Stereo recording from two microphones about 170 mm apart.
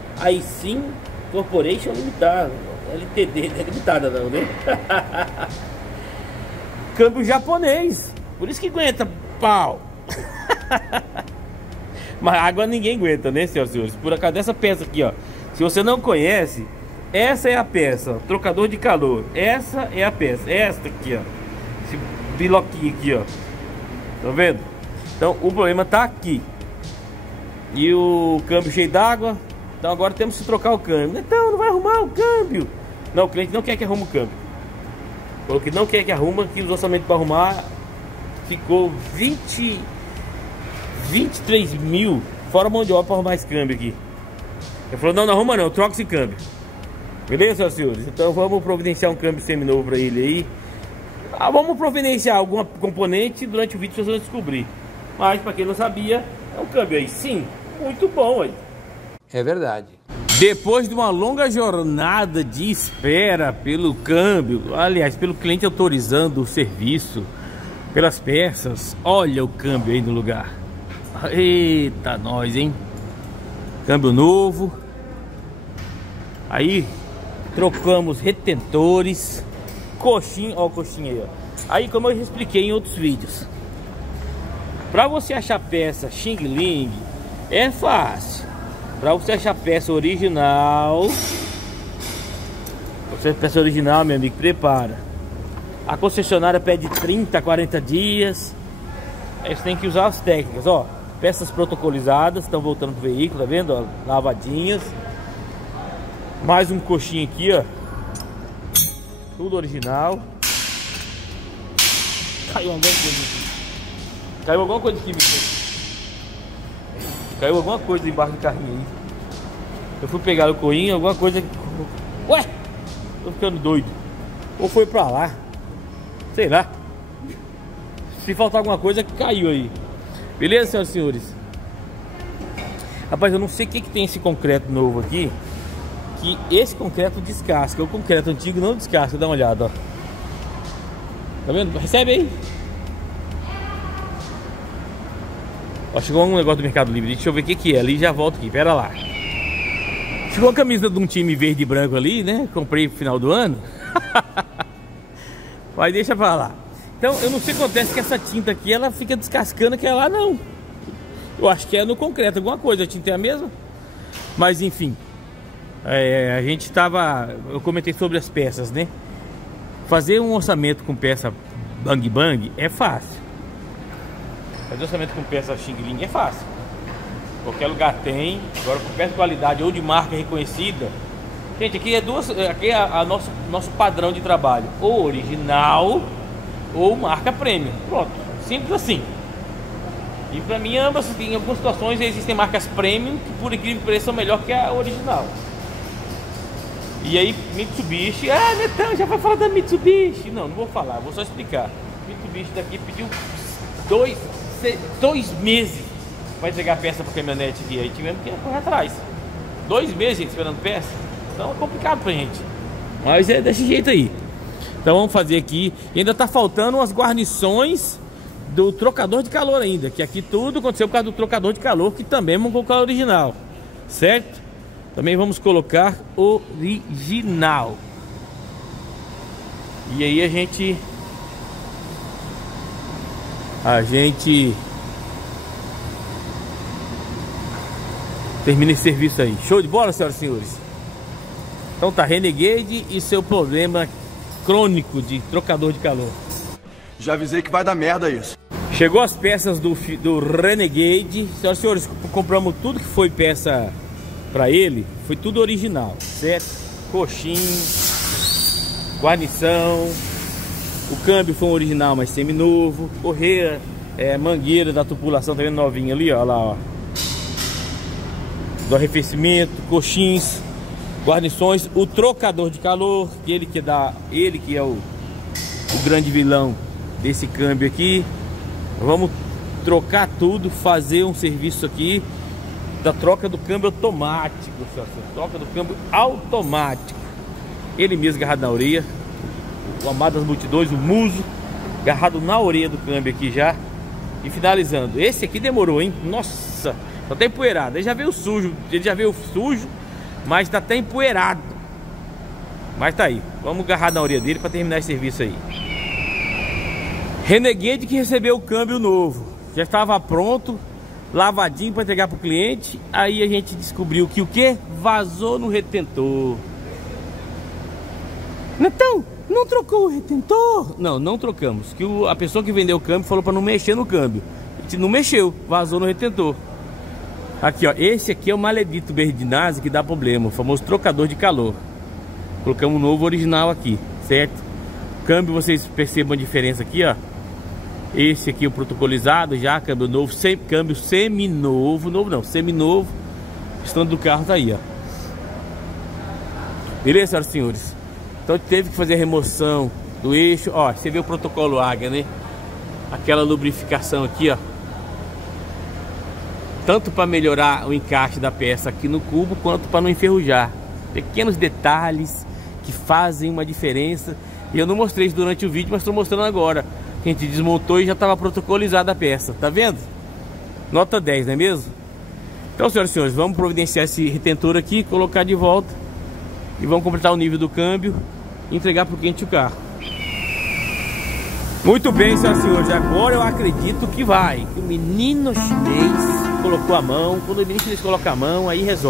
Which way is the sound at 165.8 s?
10° left (ahead or behind).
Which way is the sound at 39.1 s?
20° left (ahead or behind).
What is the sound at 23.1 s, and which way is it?
Speech, centre (ahead or behind).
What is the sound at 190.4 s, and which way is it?
Speech, centre (ahead or behind).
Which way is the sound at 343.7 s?
35° left (ahead or behind).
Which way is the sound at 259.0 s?
10° left (ahead or behind).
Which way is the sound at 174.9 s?
5° left (ahead or behind).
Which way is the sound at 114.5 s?
25° left (ahead or behind).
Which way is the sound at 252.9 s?
35° left (ahead or behind).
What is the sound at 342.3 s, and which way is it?
Speech, 25° left (ahead or behind).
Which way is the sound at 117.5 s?
20° left (ahead or behind).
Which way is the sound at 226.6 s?
10° left (ahead or behind).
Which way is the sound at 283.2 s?
5° left (ahead or behind).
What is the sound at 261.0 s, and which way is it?
Speech, 30° left (ahead or behind).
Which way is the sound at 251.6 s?
20° left (ahead or behind).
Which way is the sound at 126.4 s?
10° left (ahead or behind).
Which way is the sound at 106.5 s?
15° left (ahead or behind).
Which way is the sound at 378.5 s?
20° left (ahead or behind).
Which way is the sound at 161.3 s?
25° left (ahead or behind).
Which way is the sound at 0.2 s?
5° left (ahead or behind).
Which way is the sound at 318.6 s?
10° left (ahead or behind).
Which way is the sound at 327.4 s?
15° left (ahead or behind).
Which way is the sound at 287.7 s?
10° left (ahead or behind).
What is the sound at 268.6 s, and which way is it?
A man's voice, 15° left (ahead or behind).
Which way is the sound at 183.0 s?
Centre (ahead or behind).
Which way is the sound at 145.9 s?
20° left (ahead or behind).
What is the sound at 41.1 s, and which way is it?
Speech, 25° left (ahead or behind).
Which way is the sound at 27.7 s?
10° left (ahead or behind).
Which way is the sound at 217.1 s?
40° left (ahead or behind).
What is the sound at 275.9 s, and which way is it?
Speech, 30° left (ahead or behind).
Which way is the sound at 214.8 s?
30° left (ahead or behind).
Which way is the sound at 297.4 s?
5° right (ahead or behind).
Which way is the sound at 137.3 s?
15° left (ahead or behind).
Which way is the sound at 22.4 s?
5° left (ahead or behind).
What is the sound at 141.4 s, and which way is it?
Speech, 35° left (ahead or behind).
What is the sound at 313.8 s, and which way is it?
Speech, 20° left (ahead or behind).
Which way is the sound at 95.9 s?
5° right (ahead or behind).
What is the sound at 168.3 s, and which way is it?
Speech, 15° left (ahead or behind).